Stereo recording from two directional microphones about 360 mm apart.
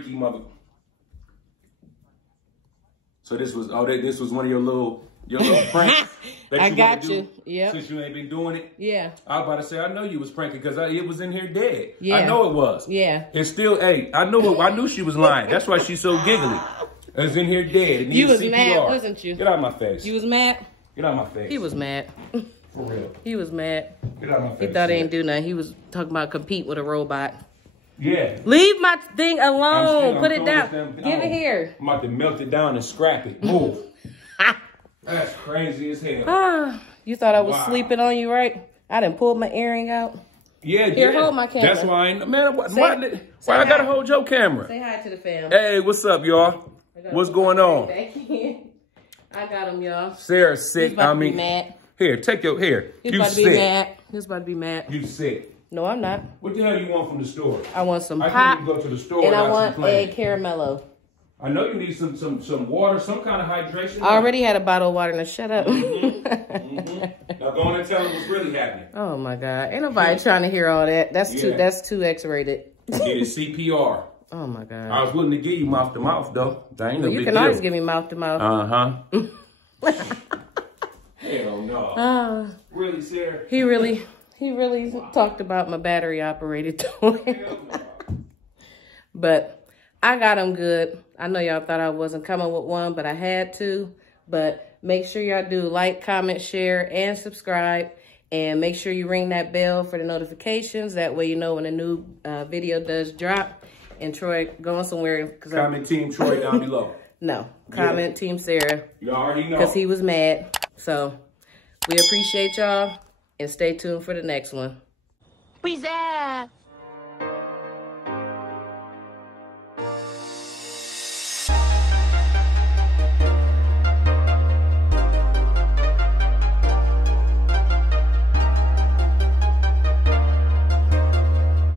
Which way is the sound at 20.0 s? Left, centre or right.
Centre.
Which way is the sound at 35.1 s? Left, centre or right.
Centre.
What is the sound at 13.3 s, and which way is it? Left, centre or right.
A man's voice, centre.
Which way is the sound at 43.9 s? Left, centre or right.
Centre.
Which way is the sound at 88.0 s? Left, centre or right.
Centre.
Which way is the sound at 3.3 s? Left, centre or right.
Centre.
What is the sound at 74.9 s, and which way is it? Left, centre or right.
A man's voice, centre.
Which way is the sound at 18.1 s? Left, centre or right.
Right.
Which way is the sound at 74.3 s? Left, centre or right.
Centre.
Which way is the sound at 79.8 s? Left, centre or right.
Centre.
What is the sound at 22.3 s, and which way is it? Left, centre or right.
Speech, centre.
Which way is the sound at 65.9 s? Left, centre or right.
Centre.